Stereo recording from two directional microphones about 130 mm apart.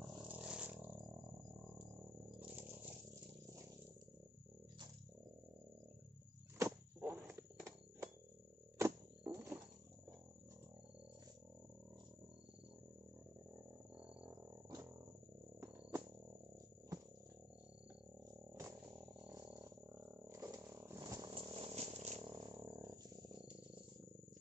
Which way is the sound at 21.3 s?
45° right (ahead or behind).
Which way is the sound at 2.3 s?
10° right (ahead or behind).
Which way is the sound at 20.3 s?
20° right (ahead or behind).